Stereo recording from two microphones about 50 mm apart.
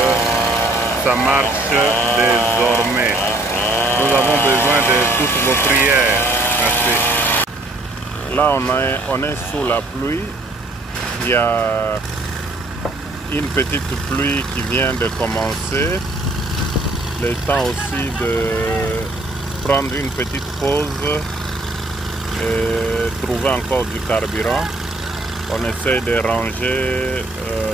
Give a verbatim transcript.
ça marche désormais. Nous avons besoin de toutes vos prières. Merci. Là, on est, on est sous la pluie. Il y a une petite pluie qui vient de commencer. Le temps aussi de prendre une petite pause et trouver encore du carburant. On essaie de ranger euh,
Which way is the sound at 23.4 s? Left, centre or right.
Left.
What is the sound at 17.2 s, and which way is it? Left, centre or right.
Speech, left.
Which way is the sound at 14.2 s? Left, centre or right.
Left.